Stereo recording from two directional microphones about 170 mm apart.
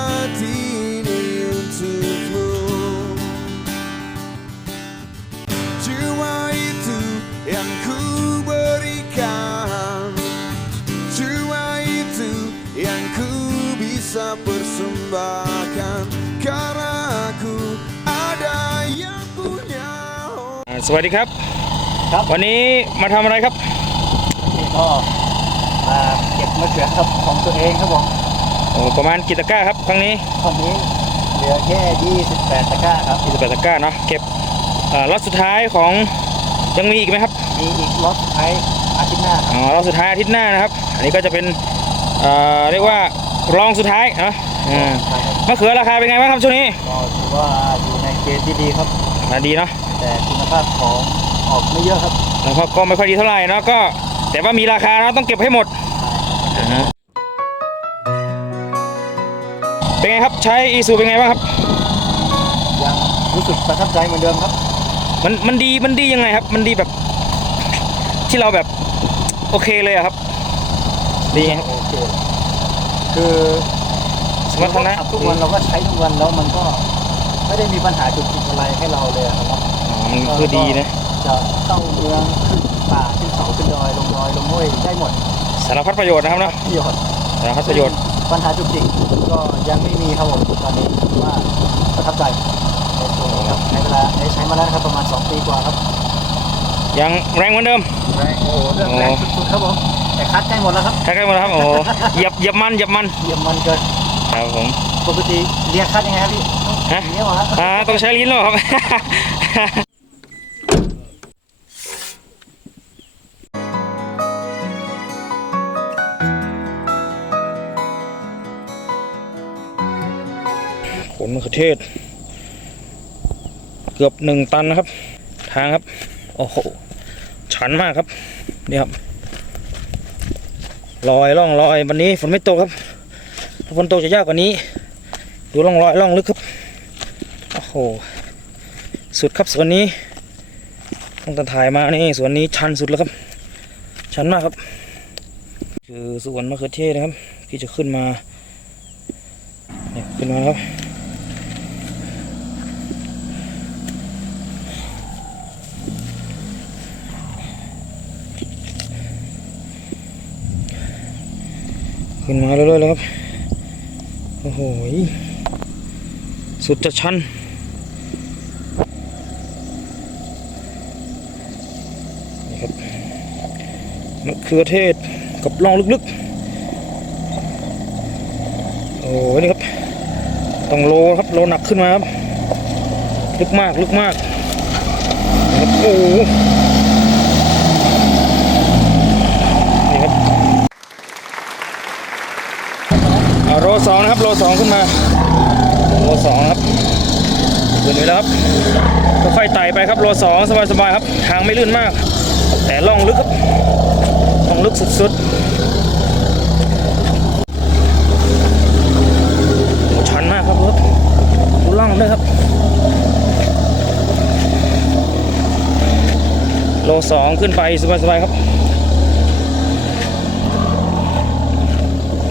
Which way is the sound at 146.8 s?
30° left (ahead or behind).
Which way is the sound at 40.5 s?
25° left (ahead or behind).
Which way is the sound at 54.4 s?
30° right (ahead or behind).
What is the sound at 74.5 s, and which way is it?
Speech, 25° left (ahead or behind).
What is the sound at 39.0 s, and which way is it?
Speech, 25° left (ahead or behind).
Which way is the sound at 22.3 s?
25° right (ahead or behind).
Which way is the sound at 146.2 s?
65° left (ahead or behind).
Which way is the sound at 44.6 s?
25° left (ahead or behind).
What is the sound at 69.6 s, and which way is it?
Speech, 35° right (ahead or behind).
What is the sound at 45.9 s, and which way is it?
Speech, 30° right (ahead or behind).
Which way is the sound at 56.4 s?
20° left (ahead or behind).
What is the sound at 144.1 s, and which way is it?
Speech, 65° left (ahead or behind).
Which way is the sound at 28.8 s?
30° left (ahead or behind).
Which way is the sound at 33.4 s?
35° left (ahead or behind).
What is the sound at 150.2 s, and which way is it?
Speech, 30° left (ahead or behind).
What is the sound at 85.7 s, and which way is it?
Speech, 25° left (ahead or behind).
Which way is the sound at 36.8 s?
25° right (ahead or behind).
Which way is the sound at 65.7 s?
25° right (ahead or behind).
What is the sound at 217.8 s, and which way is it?
Speech, 40° left (ahead or behind).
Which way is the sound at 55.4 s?
25° left (ahead or behind).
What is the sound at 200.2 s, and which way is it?
Speech, 55° left (ahead or behind).